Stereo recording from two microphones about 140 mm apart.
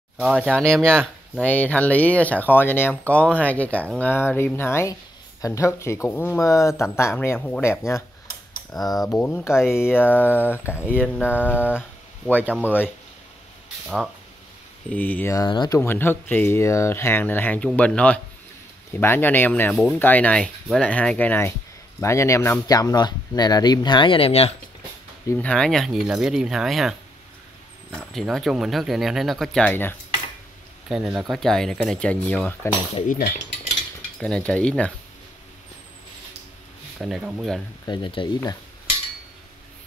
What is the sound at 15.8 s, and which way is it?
Speech, 15° left (ahead or behind).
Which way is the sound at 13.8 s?
5° right (ahead or behind).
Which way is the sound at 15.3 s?
30° left (ahead or behind).